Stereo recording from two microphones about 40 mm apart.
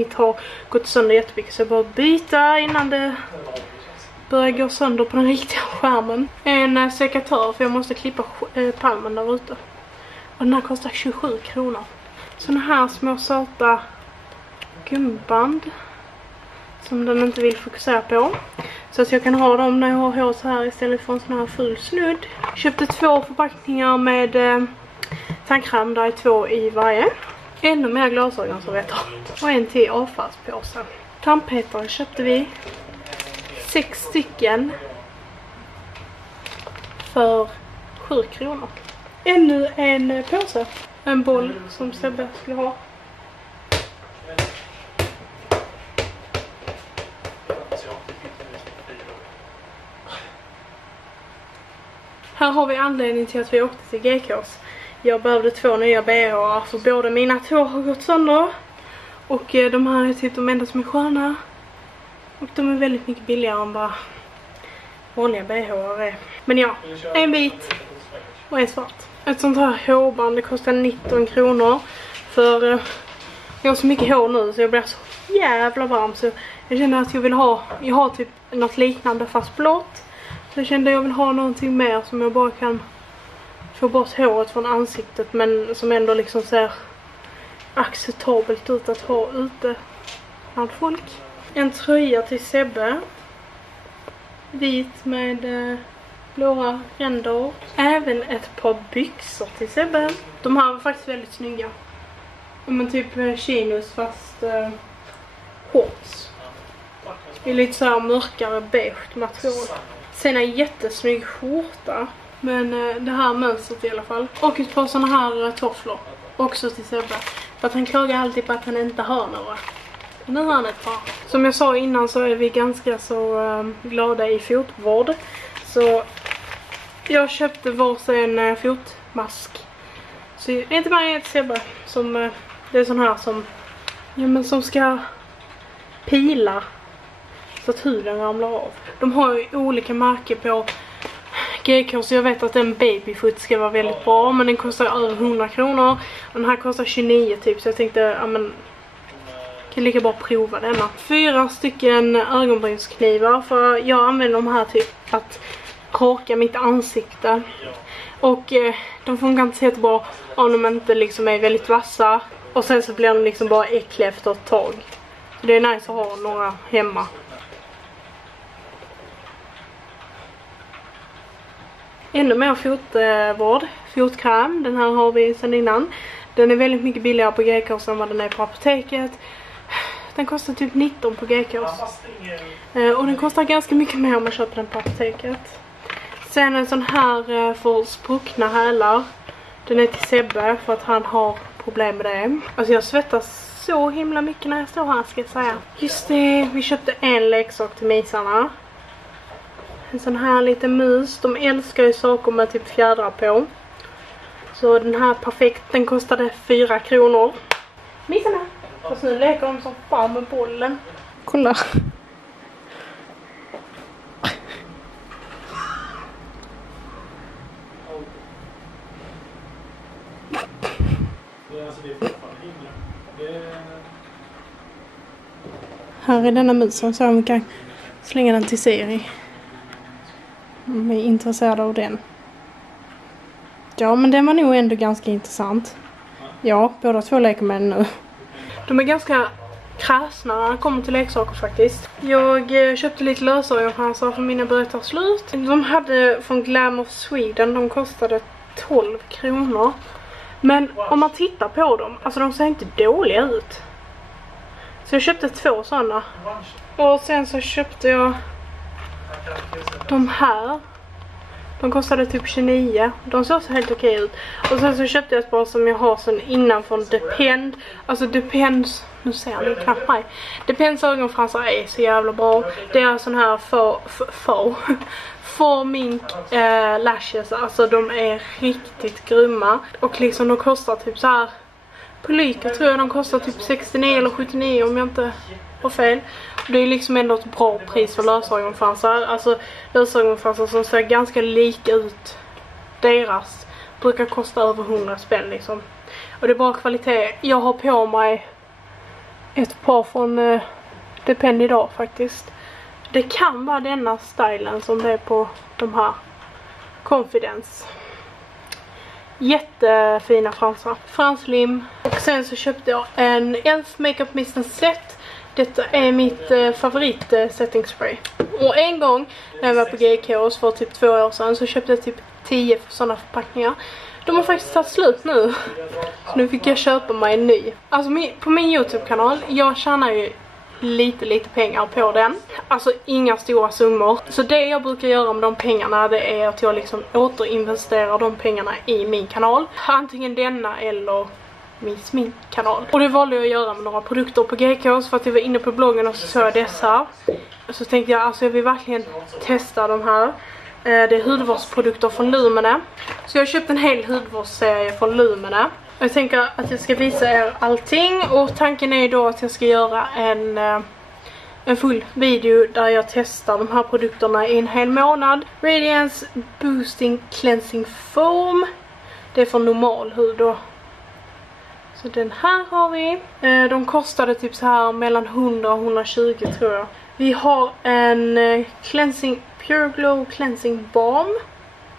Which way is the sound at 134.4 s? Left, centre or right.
Right.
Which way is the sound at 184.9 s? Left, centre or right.
Centre.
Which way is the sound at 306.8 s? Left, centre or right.
Centre.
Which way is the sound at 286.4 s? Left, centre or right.
Centre.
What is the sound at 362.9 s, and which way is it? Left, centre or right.
Speech, centre.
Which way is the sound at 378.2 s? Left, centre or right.
Centre.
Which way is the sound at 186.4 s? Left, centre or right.
Centre.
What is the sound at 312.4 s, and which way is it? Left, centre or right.
A woman's voice, centre.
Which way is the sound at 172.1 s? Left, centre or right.
Centre.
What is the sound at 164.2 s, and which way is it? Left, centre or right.
Speech, centre.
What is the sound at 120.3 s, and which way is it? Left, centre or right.
Speech, centre.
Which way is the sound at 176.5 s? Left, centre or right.
Left.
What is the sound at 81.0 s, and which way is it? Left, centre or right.
Speech, centre.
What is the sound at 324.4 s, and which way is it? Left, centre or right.
A woman's voice, centre.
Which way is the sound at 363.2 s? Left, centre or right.
Centre.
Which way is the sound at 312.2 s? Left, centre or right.
Centre.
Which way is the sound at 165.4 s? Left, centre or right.
Centre.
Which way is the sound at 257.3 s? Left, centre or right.
Centre.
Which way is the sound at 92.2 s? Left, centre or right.
Centre.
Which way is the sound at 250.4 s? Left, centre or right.
Centre.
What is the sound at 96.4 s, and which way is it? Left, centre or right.
Speech, centre.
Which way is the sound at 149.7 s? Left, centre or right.
Centre.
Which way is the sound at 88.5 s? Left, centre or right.
Centre.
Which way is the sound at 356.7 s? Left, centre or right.
Centre.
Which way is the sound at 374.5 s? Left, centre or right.
Centre.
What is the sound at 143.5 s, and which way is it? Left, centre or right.
Speech, centre.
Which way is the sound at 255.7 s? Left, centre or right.
Centre.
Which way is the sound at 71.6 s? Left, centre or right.
Centre.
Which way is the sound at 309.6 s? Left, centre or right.
Centre.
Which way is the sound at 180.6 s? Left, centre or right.
Centre.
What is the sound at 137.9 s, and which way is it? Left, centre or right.
Speech, centre.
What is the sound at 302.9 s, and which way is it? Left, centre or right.
Speech, centre.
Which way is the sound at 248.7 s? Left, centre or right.
Centre.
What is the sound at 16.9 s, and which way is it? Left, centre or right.
Speech, centre.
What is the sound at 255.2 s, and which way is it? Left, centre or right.
Speech, centre.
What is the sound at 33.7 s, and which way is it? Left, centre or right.
Speech, centre.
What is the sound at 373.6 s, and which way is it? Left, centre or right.
Speech, centre.